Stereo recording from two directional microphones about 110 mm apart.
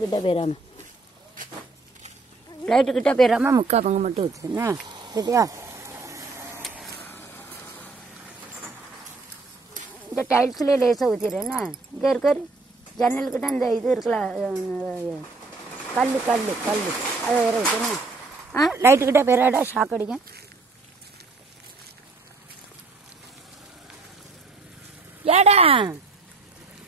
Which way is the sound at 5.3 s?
30° right (ahead or behind).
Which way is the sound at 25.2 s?
75° right (ahead or behind).